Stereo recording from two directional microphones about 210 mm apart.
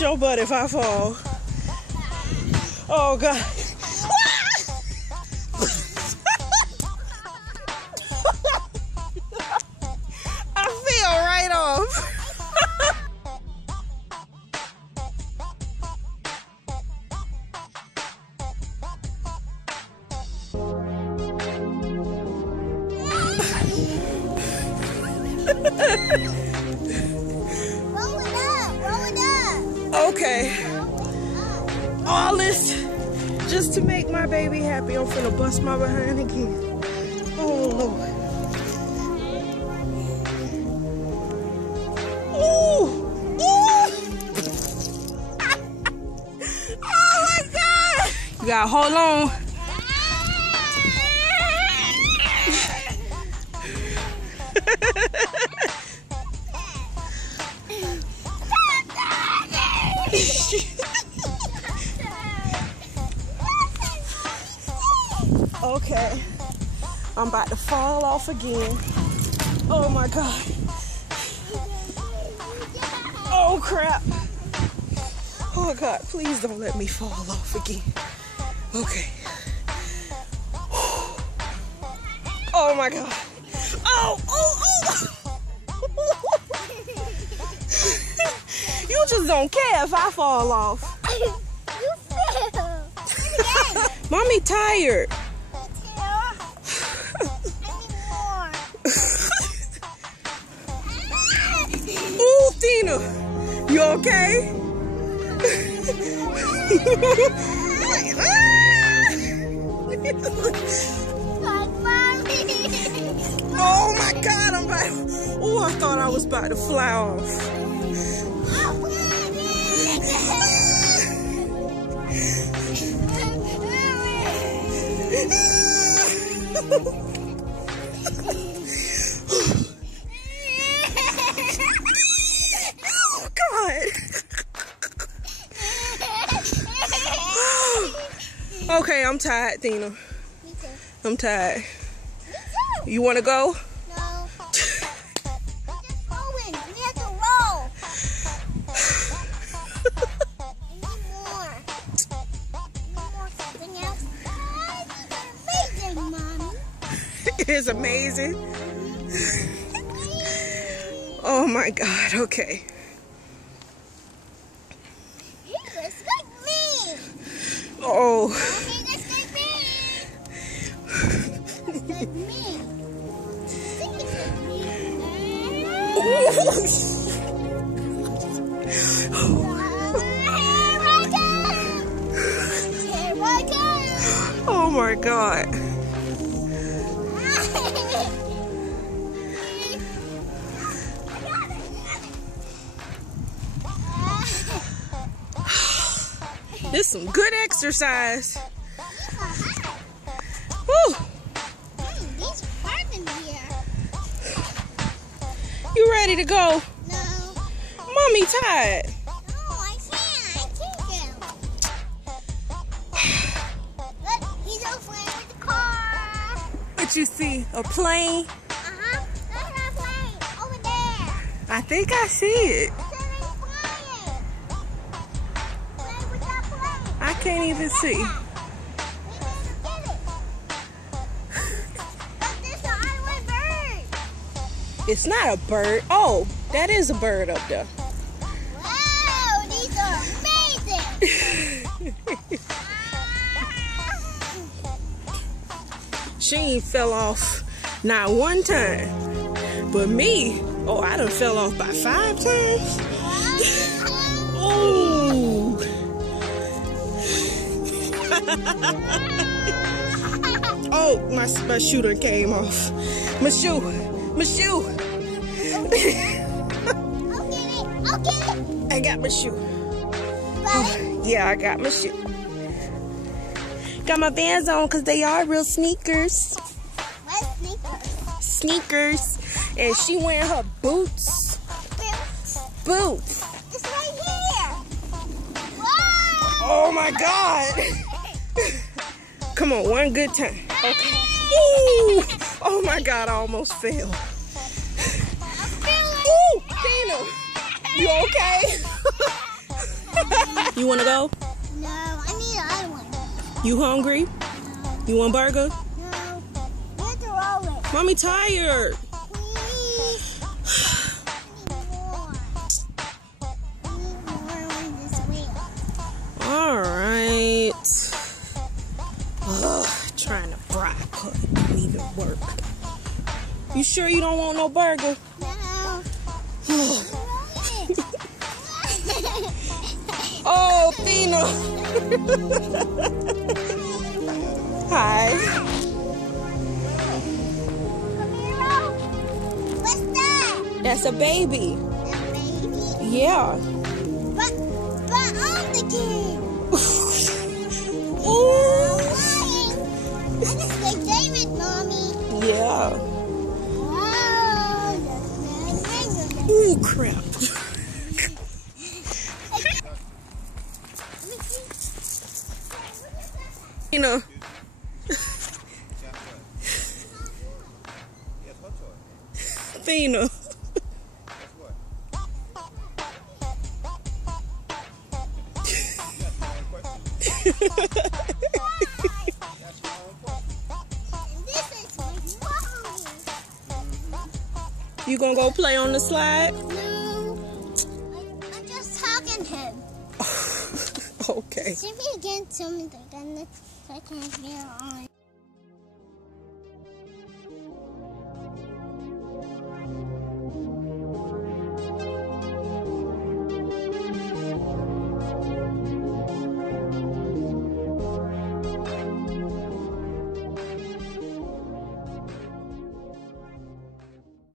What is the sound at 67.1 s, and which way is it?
Speech, 15° right (ahead or behind).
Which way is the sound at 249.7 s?
25° right (ahead or behind).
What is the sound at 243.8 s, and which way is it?
Music, centre (ahead or behind).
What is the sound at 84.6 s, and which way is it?
Music, centre (ahead or behind).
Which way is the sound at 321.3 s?
Centre (ahead or behind).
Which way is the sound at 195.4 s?
25° right (ahead or behind).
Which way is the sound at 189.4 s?
5° right (ahead or behind).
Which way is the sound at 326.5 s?
Centre (ahead or behind).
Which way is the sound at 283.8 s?
15° right (ahead or behind).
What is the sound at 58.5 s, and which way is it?
Dog, 5° left (ahead or behind).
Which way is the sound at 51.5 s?
10° right (ahead or behind).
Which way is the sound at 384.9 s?
40° right (ahead or behind).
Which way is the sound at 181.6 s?
20° right (ahead or behind).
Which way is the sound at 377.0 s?
40° right (ahead or behind).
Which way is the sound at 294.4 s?
15° right (ahead or behind).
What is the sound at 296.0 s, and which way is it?
Music, 20° right (ahead or behind).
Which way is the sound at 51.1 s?
10° left (ahead or behind).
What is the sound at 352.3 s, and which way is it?
Music, 20° right (ahead or behind).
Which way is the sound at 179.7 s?
20° right (ahead or behind).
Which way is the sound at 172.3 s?
10° right (ahead or behind).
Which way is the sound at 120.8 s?
5° right (ahead or behind).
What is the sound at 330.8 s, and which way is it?
Music, 20° right (ahead or behind).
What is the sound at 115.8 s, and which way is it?
Speech, 20° right (ahead or behind).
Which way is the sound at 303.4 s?
30° right (ahead or behind).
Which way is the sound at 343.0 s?
25° right (ahead or behind).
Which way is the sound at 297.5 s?
40° right (ahead or behind).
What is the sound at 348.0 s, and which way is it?
Music, 30° right (ahead or behind).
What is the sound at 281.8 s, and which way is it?
Music, 15° right (ahead or behind).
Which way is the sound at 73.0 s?
15° right (ahead or behind).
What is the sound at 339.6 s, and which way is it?
Children playing, 10° right (ahead or behind).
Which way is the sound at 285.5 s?
15° right (ahead or behind).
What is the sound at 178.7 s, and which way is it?
Music, 10° right (ahead or behind).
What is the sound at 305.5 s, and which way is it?
Music, centre (ahead or behind).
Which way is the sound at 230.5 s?
5° right (ahead or behind).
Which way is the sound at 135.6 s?
15° right (ahead or behind).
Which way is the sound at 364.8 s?
20° right (ahead or behind).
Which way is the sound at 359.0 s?
5° right (ahead or behind).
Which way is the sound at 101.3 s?
20° right (ahead or behind).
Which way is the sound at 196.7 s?
30° right (ahead or behind).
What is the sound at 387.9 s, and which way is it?
Music, centre (ahead or behind).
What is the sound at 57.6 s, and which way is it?
Music, 15° left (ahead or behind).